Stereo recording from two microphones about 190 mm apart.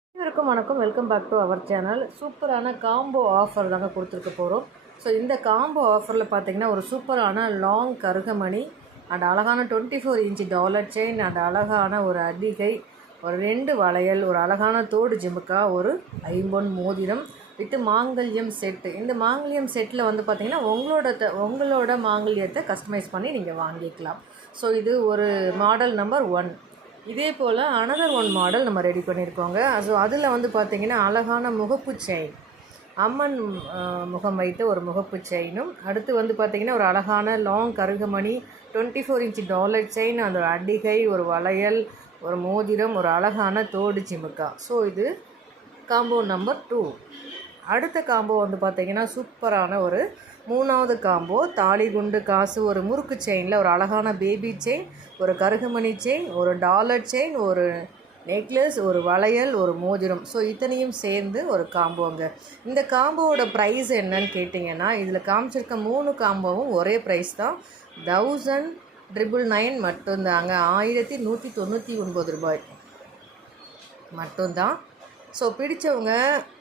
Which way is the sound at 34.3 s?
15° right (ahead or behind).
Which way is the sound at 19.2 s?
25° right (ahead or behind).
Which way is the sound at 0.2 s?
25° right (ahead or behind).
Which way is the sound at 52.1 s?
10° right (ahead or behind).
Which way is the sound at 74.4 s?
25° right (ahead or behind).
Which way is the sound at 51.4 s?
20° right (ahead or behind).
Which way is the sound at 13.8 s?
25° right (ahead or behind).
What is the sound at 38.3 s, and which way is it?
A woman's voice, 15° right (ahead or behind).